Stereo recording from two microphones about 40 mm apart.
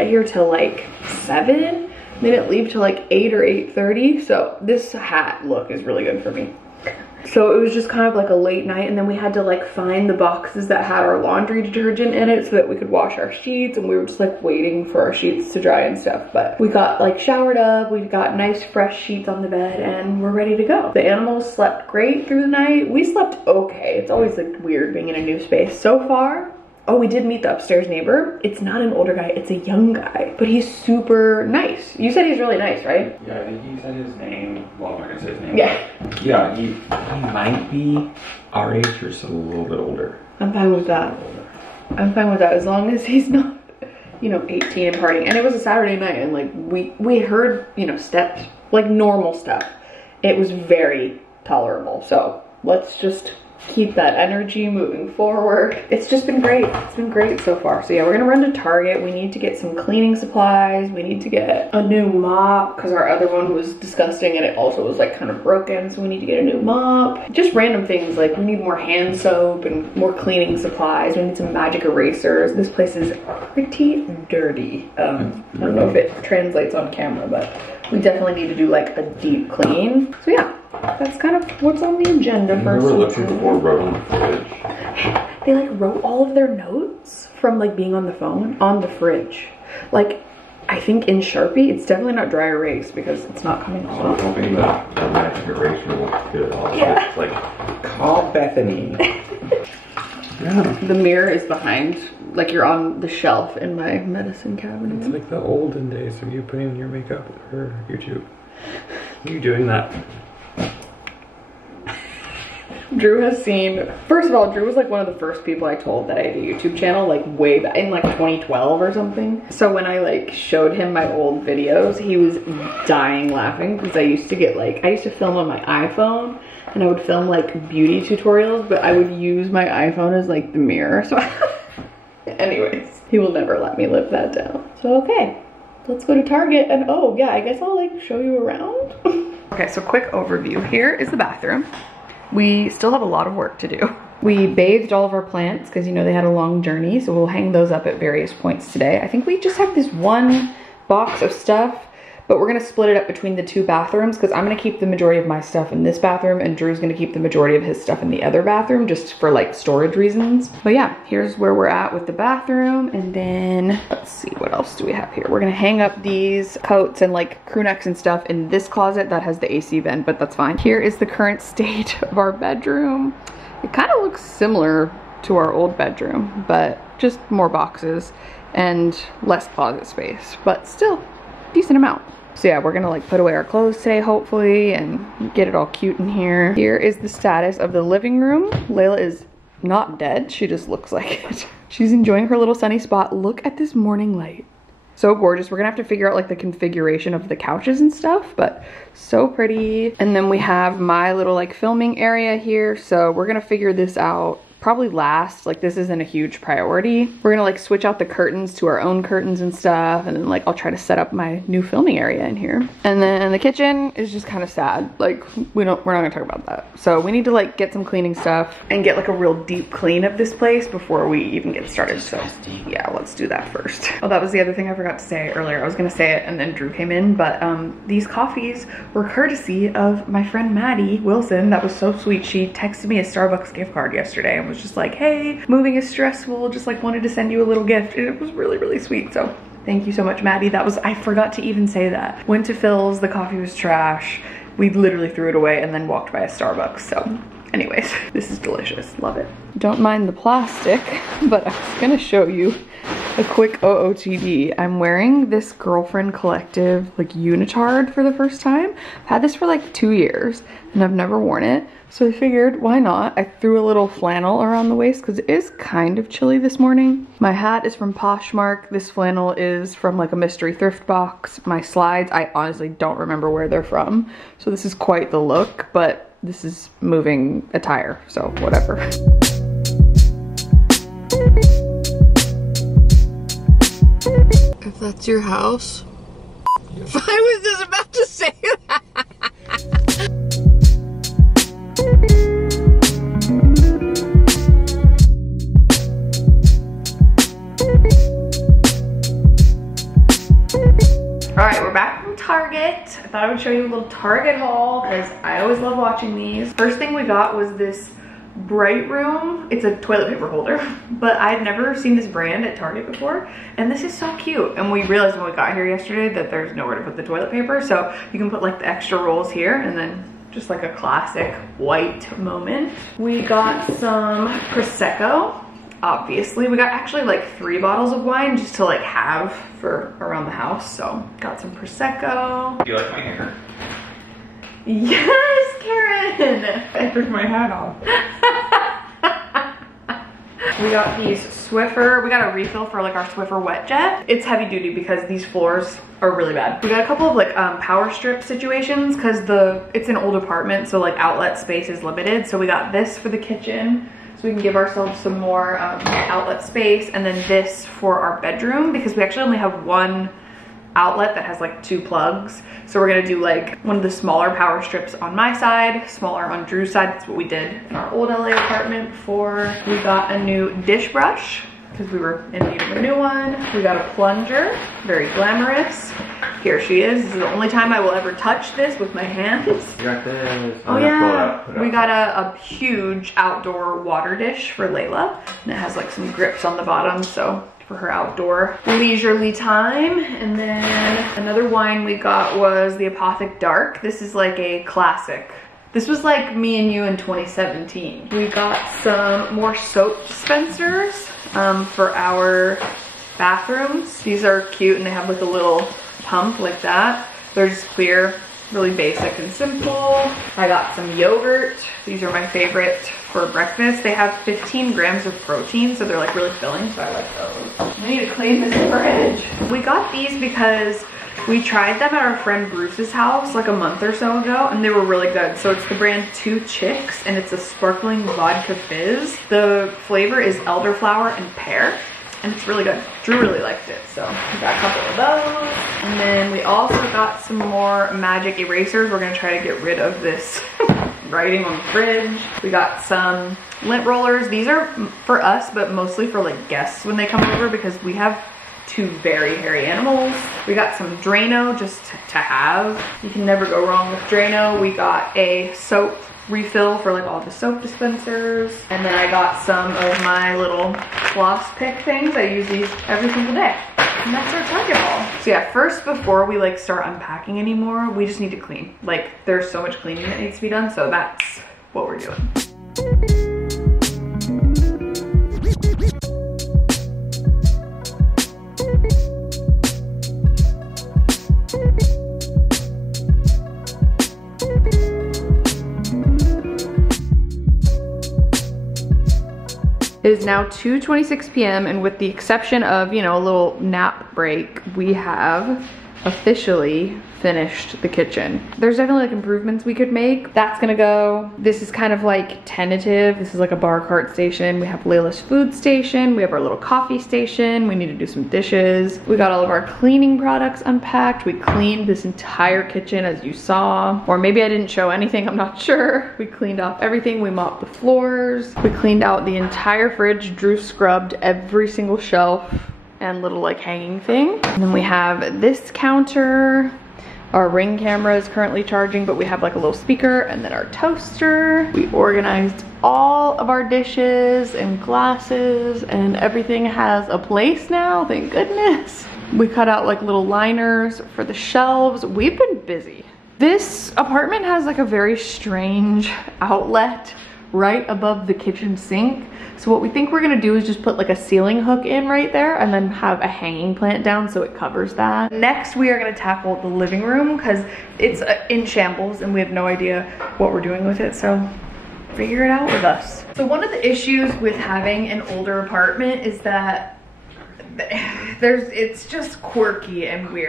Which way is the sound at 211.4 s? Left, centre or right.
Right.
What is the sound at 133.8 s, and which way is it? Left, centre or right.
Speech, left.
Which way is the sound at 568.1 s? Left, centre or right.
Left.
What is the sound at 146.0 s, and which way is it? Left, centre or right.
Speech, centre.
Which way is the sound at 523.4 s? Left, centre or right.
Centre.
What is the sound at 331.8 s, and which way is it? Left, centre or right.
Speech, centre.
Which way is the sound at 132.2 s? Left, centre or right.
Right.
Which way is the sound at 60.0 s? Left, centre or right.
Left.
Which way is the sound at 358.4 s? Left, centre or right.
Left.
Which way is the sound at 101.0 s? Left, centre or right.
Right.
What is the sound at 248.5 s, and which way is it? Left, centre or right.
Speech, centre.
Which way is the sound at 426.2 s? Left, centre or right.
Left.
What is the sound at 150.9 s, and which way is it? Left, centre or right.
Speech, centre.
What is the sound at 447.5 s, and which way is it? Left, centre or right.
Speech, centre.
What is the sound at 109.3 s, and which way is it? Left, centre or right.
Speech, left.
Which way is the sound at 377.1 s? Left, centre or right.
Left.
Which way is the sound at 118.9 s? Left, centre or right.
Right.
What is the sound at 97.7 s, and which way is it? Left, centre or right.
Speech, left.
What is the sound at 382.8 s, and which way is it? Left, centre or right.
Speech, centre.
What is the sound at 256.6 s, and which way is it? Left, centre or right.
Speech, right.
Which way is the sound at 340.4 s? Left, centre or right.
Left.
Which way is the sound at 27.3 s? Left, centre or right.
Left.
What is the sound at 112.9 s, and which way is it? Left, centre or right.
Speech, right.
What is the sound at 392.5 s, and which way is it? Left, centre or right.
Speech, left.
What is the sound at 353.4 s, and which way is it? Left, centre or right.
A man's voice, right.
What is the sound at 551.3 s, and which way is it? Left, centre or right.
Speech, centre.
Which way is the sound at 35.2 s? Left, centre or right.
Left.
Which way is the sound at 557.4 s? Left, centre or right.
Centre.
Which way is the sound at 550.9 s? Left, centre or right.
Centre.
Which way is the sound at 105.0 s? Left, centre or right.
Left.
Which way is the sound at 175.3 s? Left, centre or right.
Centre.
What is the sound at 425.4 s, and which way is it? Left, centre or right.
Speech, left.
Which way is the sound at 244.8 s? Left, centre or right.
Centre.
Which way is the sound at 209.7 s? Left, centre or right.
Right.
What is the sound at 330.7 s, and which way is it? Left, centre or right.
Speech, right.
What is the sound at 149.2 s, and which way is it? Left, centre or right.
Speech, right.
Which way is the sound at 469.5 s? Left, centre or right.
Left.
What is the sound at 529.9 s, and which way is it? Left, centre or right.
Speech, centre.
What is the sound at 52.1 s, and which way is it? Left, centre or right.
Speech, left.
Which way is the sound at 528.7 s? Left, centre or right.
Left.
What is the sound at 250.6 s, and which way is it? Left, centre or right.
Speech, centre.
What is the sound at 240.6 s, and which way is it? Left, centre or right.
Speech, right.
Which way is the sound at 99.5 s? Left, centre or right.
Left.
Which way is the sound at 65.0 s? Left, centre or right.
Left.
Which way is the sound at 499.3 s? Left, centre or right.
Centre.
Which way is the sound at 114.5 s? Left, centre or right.
Right.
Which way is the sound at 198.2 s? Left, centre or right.
Centre.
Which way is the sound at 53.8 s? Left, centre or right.
Left.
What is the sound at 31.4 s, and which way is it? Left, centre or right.
A woman's voice, right.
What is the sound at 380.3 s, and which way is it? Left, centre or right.
A man's voice, left.